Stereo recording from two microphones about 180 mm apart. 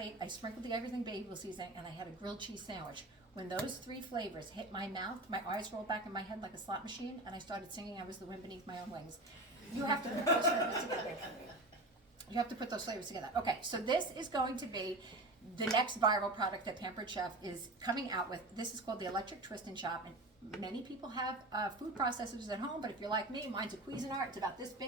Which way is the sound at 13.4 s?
25° right (ahead or behind).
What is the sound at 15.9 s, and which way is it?
A woman's voice, 25° right (ahead or behind).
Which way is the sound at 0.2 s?
25° right (ahead or behind).